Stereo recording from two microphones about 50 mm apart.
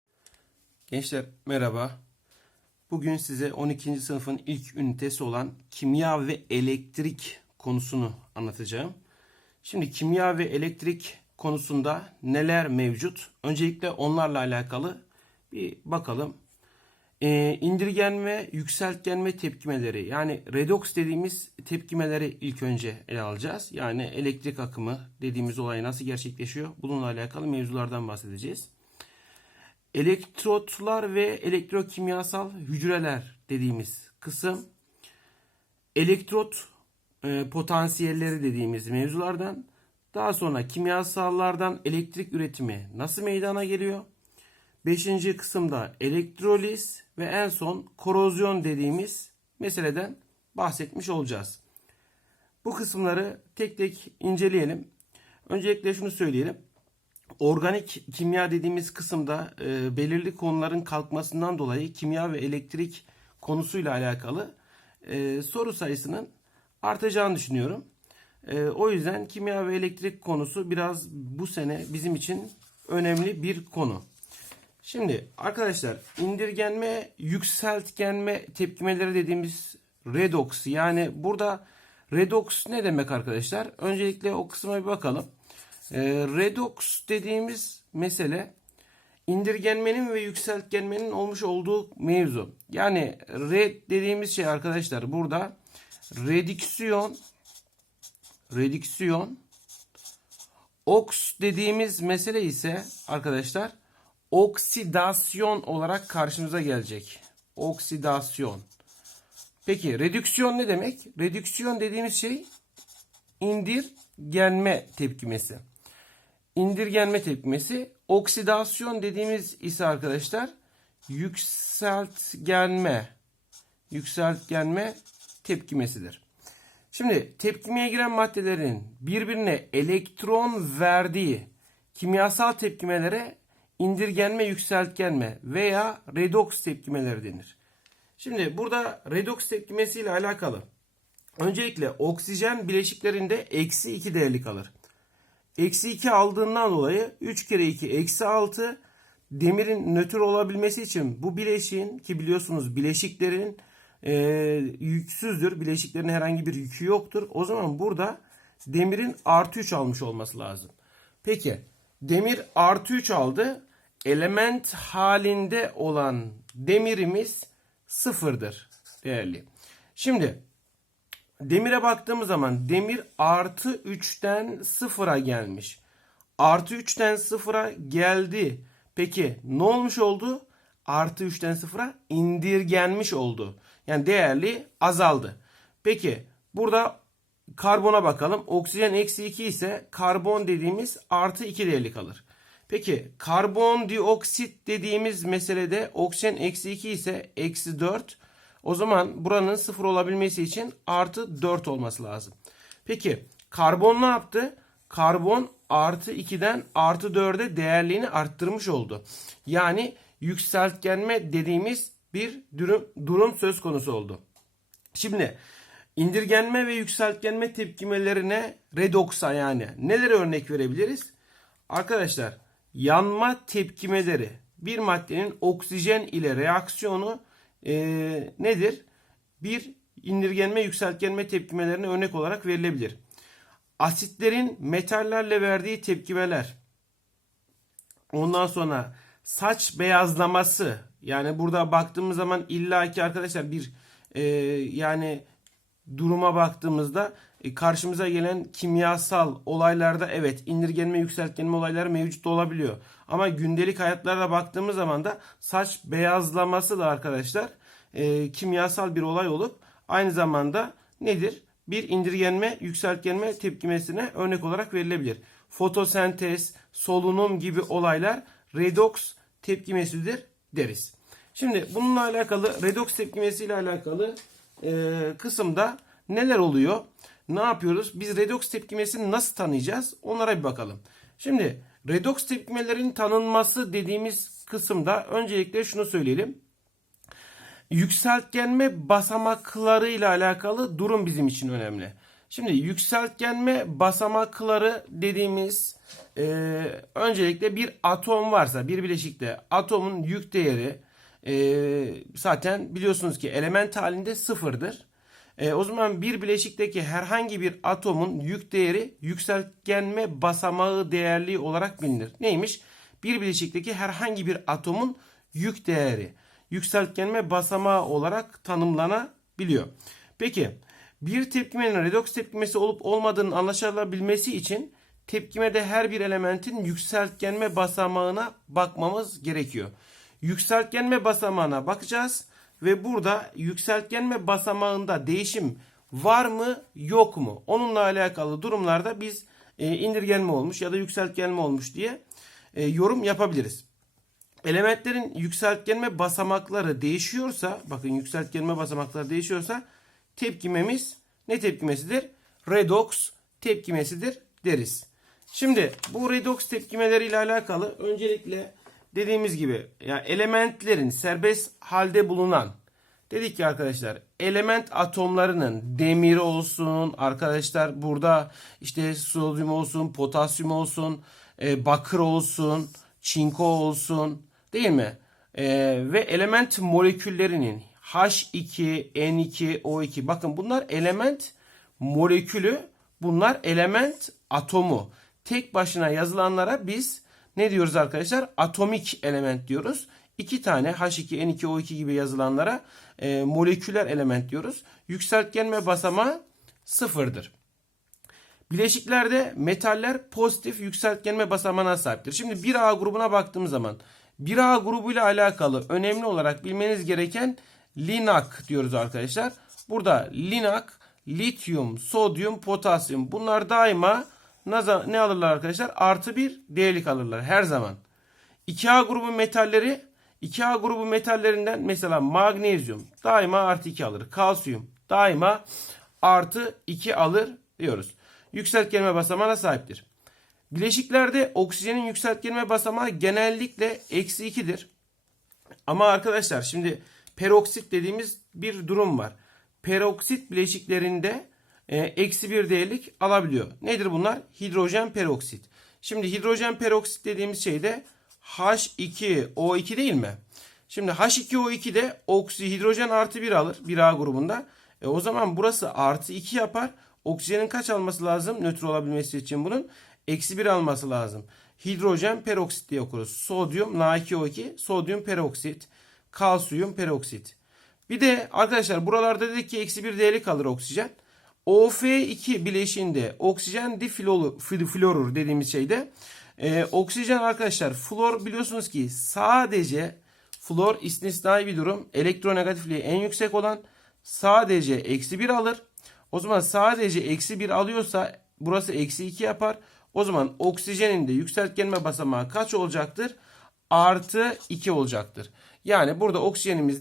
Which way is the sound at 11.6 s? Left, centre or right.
Centre.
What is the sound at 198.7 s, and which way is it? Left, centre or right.
Speech, right.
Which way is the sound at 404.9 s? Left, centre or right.
Centre.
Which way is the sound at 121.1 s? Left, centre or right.
Centre.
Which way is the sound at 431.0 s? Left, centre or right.
Centre.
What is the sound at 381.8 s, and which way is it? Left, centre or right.
Speech, right.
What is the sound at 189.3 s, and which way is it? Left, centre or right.
Speech, right.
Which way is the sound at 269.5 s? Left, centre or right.
Centre.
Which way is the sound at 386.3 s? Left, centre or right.
Centre.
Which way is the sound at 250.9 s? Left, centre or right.
Left.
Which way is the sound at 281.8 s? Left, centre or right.
Centre.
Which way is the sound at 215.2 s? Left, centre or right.
Centre.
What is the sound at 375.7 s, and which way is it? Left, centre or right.
Speech, right.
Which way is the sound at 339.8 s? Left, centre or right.
Right.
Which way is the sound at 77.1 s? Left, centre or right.
Centre.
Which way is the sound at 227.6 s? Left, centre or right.
Centre.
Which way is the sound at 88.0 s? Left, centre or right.
Right.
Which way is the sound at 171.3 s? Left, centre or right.
Right.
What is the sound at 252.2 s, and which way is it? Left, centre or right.
Speech, centre.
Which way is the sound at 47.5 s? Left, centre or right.
Right.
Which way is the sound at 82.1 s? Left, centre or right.
Right.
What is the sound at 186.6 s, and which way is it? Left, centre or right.
Speech, right.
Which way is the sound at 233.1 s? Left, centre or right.
Centre.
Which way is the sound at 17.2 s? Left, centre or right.
Right.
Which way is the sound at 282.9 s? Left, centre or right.
Right.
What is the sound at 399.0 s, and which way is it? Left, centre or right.
Speech, centre.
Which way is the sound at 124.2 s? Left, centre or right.
Centre.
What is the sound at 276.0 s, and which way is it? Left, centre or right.
Speech, right.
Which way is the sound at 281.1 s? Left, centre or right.
Right.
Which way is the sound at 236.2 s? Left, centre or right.
Right.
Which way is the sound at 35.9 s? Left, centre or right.
Right.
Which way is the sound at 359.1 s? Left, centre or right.
Centre.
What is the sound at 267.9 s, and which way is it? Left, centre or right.
Speech, right.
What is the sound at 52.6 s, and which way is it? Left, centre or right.
A woman's voice, right.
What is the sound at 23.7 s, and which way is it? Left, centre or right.
Speech, centre.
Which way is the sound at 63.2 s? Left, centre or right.
Right.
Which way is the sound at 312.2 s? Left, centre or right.
Right.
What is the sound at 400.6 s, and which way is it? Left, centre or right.
Speech, centre.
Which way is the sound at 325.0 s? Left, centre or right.
Centre.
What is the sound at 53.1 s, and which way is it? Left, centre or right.
Speech, right.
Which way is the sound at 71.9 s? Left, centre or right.
Right.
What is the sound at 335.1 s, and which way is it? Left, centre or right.
Speech, centre.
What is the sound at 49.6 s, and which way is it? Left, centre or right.
Speech, right.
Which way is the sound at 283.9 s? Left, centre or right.
Right.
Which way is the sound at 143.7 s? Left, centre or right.
Right.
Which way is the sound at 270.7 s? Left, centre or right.
Right.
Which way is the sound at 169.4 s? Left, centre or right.
Centre.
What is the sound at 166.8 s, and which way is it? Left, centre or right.
Speech, centre.